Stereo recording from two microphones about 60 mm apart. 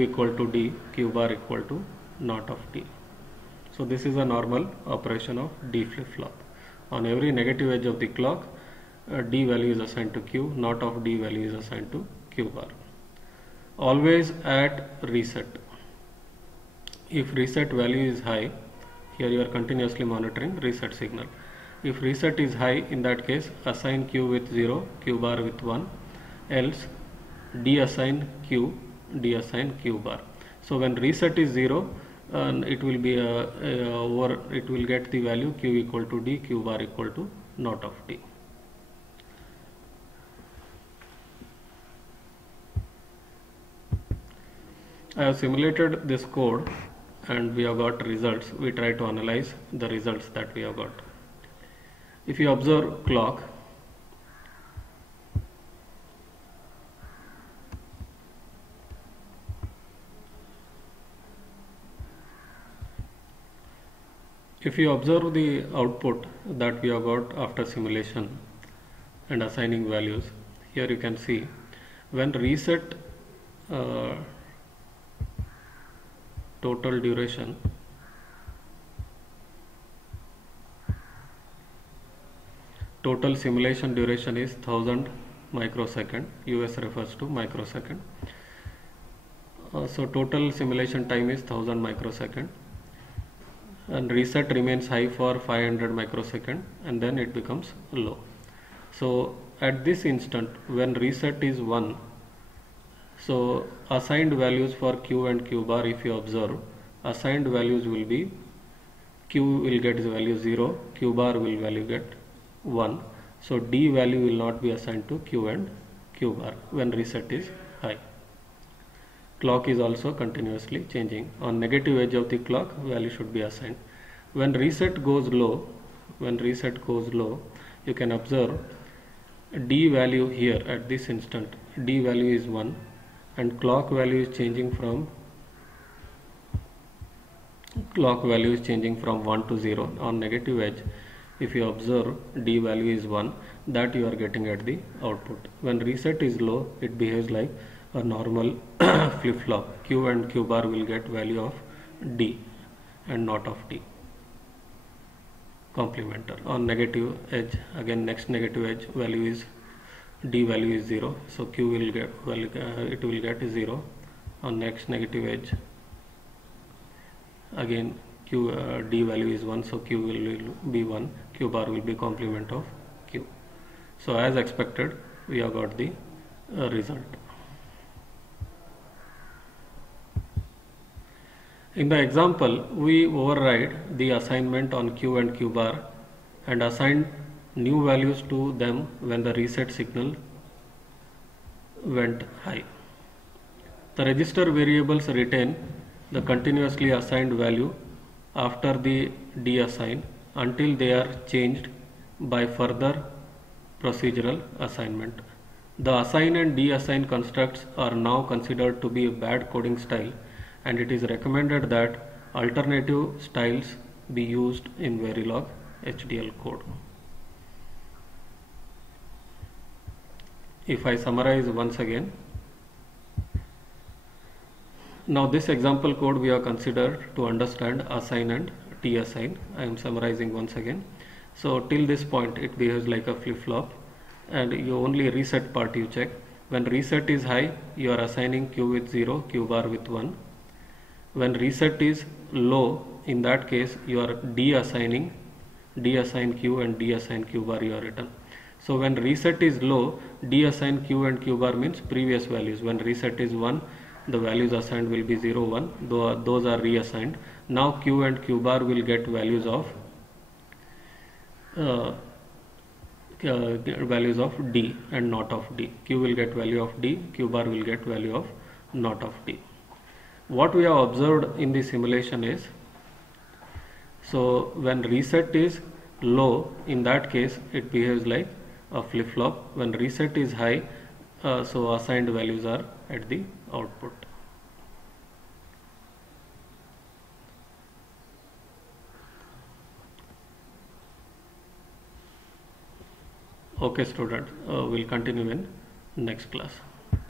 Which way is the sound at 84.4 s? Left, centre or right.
Right.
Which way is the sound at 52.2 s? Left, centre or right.
Centre.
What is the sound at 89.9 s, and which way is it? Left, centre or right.
Speech, centre.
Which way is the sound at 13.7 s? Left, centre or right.
Centre.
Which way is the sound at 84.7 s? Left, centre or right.
Centre.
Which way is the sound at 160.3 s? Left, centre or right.
Right.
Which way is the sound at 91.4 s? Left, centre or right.
Right.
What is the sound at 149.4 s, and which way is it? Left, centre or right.
A man's voice, centre.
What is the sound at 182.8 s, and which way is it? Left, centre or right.
A man's voice, centre.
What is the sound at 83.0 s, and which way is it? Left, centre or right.
Speech, centre.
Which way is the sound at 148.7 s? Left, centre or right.
Right.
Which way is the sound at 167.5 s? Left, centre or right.
Centre.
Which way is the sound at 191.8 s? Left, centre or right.
Centre.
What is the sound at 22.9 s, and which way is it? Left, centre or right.
A man's voice, centre.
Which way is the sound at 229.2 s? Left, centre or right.
Centre.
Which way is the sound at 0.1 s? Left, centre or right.
Centre.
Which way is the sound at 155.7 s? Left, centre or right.
Centre.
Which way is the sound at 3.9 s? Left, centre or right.
Right.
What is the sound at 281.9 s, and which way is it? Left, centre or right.
Speech, centre.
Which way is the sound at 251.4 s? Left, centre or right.
Centre.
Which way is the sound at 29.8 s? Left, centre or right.
Centre.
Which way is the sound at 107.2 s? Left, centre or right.
Centre.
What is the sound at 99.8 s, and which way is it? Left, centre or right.
Speech, right.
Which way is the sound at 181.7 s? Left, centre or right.
Centre.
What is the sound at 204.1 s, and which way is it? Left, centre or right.
A man's voice, centre.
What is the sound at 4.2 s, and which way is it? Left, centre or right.
A man's voice, right.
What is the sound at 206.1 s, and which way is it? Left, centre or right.
A man's voice, centre.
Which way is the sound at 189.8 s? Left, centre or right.
Centre.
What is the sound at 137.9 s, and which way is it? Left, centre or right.
A man's voice, centre.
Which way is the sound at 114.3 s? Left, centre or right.
Centre.